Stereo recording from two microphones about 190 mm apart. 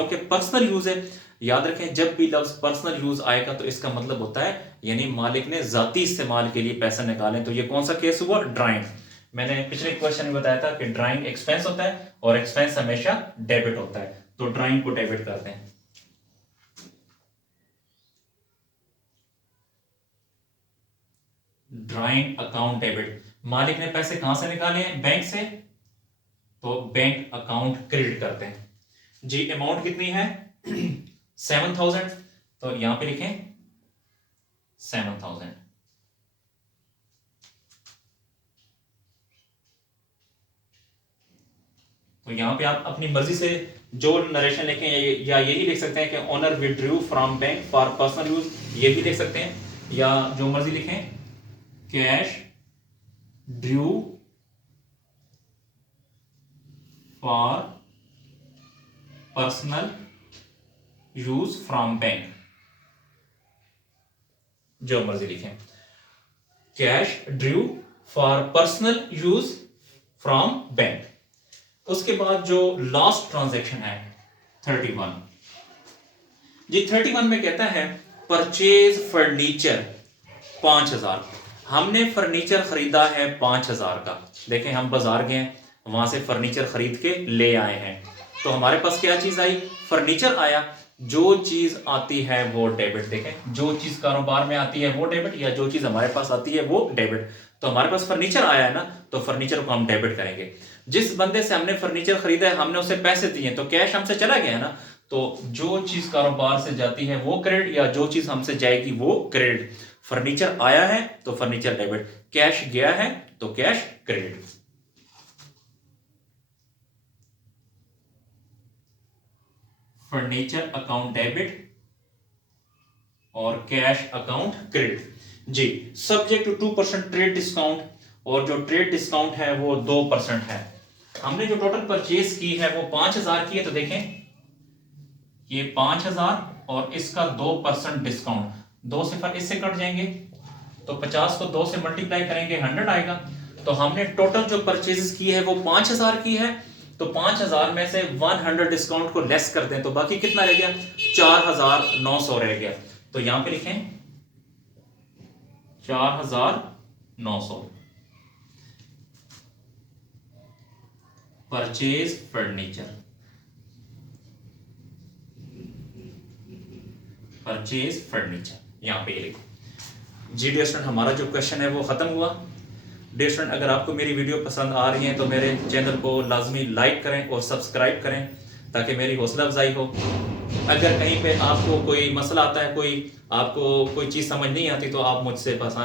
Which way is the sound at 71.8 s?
20° left (ahead or behind).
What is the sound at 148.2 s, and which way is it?
A man's voice, 15° left (ahead or behind).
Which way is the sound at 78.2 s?
15° left (ahead or behind).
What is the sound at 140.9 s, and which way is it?
Speech, centre (ahead or behind).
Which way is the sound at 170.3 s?
20° left (ahead or behind).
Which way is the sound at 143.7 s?
5° left (ahead or behind).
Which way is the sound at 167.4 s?
15° left (ahead or behind).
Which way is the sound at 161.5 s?
15° left (ahead or behind).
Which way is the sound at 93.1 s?
5° left (ahead or behind).